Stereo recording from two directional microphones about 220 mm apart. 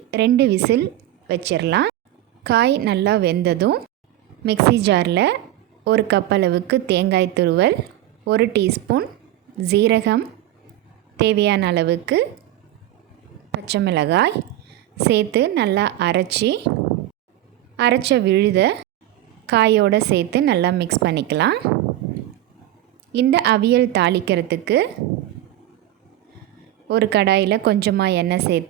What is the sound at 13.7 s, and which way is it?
A woman's voice, 50° right (ahead or behind).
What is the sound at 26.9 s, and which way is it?
A woman's voice, 50° right (ahead or behind).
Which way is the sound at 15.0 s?
50° right (ahead or behind).